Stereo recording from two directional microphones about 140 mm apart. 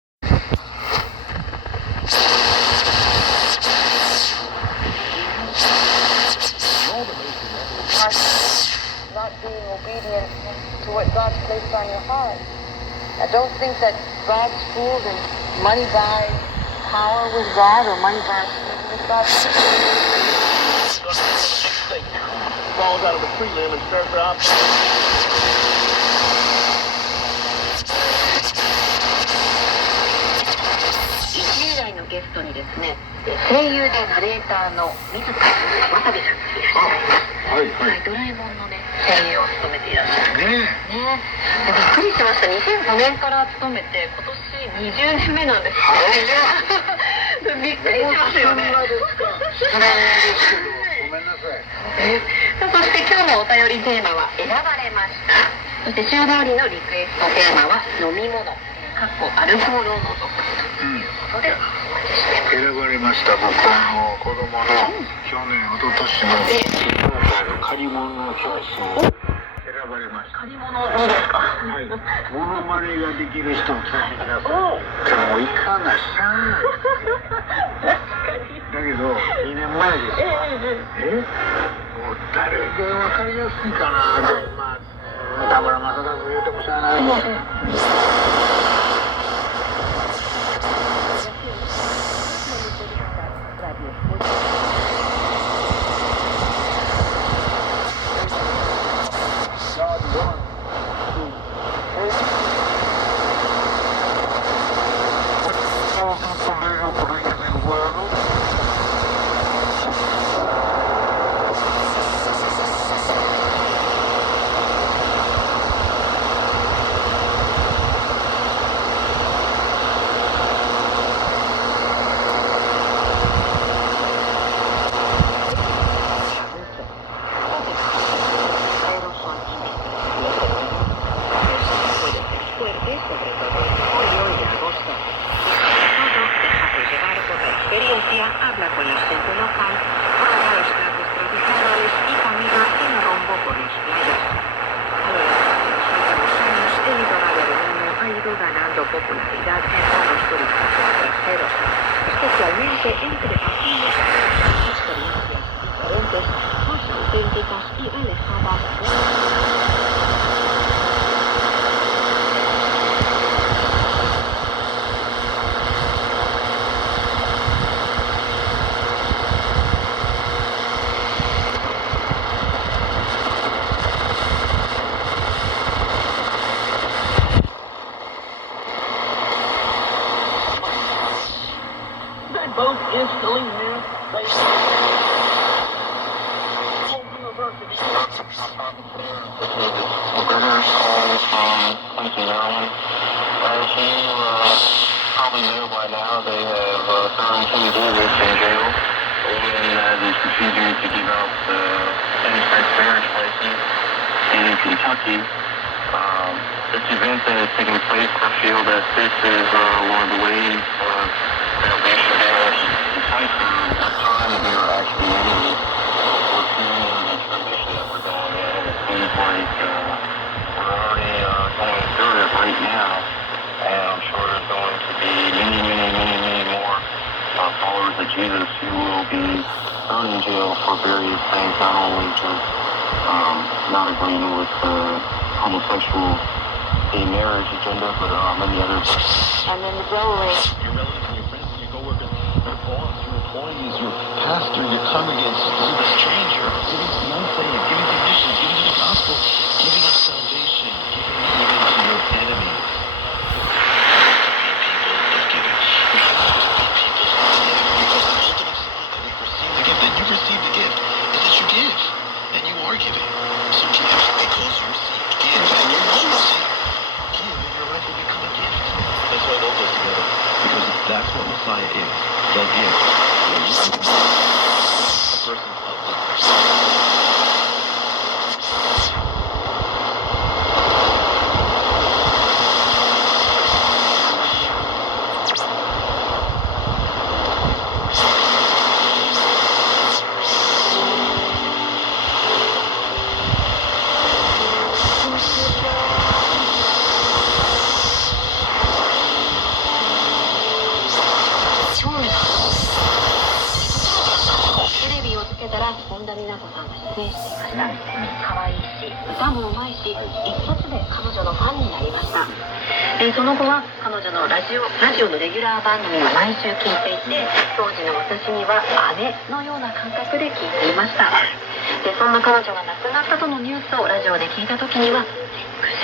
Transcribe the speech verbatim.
Not being obedient to what God's placed on your heart. I don't think that God's fooled and money buys power with God or money buys with God. Falls out of a tree limb and starts out.従来のゲストにですね、声優でナレーターの水田わさびさんがいらっしゃいます。はいはい、ドラえもんのね声優を務めていらっしゃるね。ね、びっくりしました。にせんごねんから務めて今年にじゅうねんめなんですよね。びっくりしますよね。ごめんなさい。えー、そして今日のお便りテーマは選ばれました。そして週替わりのリクエストテーマは飲み物かっこアルコールを除くということで、うん、選ばれました。僕あの子供の去年一昨年の借り物の教室を選ばれました。借り物どうですか？はい。モノマネができる人を聞いてください。もういかなしゃんないだけどにねんまえですわ。え？もう誰で分かりやすいかなと、まあ田村正和言うてもしゃあないもん。Habla con la gente local, prueba los platos tradicionales y camina en rombo por las playas. A lo largo de los últimos años, el litoral areneño ha ido ganando popularidad entre los turistas extranjeros, especialmente entre familias que buscan experiencias diferentes, más auténticas y alejadas de la They both instantly have faith. University. The British calling from Quincy, Maryland. As you uh, probably know by now, they have uh, thrown Tim Gilbert in jail. And as a procedure to give out the same-sex marriage license in Kentucky. Um, this event that is taking place, I feel that this is uh, one of the ways uh, that we should have decipher the time that we are actually in. We're seeing the transition that we're going in. It seems like uh, we're already uh, going through it right now. And I'm sure there's going to be many, many, many, many more uh, followers of Jesus who will be thrown in jail for various things, not only just um, not agreeing with the homosexual gay marriage agenda, but uh, many others. I'm in the building. Your relatives, your friends, your coworkers, your boss, your employees, your pastor, your congregants, you're a stranger, giving to the unsaved, giving to missions, giving to the gospel, giving us salvation, giving even to your enemies. Receive the gift is that you give, and you are giving. So give because you received. Give and you will receive. Give and your life will become a gift. That's why it all goes together. Because that's what Messiah is. The gift. A person of theその後は彼女のラジオ、ラジオのレギュラー番組を毎週聞いていて、当時の私には姉のような感覚で聞いていました。で、そんな彼女が亡くなったとのニュースをラジオで聞いた時には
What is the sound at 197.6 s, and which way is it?
Vehicle, 15° left (ahead or behind).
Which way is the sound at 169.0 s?
5° left (ahead or behind).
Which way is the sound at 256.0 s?
20° left (ahead or behind).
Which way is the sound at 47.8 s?
60° left (ahead or behind).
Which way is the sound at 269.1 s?
20° left (ahead or behind).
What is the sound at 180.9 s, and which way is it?
Music, 10° left (ahead or behind).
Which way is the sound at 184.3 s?
15° left (ahead or behind).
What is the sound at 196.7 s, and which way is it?
Music, 15° left (ahead or behind).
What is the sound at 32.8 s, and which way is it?
Speech, 30° left (ahead or behind).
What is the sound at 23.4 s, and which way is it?
Vehicle, 25° left (ahead or behind).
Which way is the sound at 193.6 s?
15° right (ahead or behind).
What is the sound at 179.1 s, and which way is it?
Vehicle, 10° left (ahead or behind).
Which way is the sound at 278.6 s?
20° left (ahead or behind).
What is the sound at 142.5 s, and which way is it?
Vehicle, 20° left (ahead or behind).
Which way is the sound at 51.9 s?
60° left (ahead or behind).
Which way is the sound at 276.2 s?
20° left (ahead or behind).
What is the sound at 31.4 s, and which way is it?
Music, 30° left (ahead or behind).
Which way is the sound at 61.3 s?
50° left (ahead or behind).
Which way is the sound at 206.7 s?
50° left (ahead or behind).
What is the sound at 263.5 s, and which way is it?
Vehicle, 20° left (ahead or behind).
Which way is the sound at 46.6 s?
60° left (ahead or behind).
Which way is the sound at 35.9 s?
65° left (ahead or behind).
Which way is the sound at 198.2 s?
50° left (ahead or behind).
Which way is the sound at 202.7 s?
50° left (ahead or behind).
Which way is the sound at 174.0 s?
5° left (ahead or behind).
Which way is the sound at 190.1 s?
10° left (ahead or behind).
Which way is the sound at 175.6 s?
5° left (ahead or behind).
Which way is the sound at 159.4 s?
5° left (ahead or behind).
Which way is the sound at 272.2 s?
20° left (ahead or behind).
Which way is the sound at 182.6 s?
15° left (ahead or behind).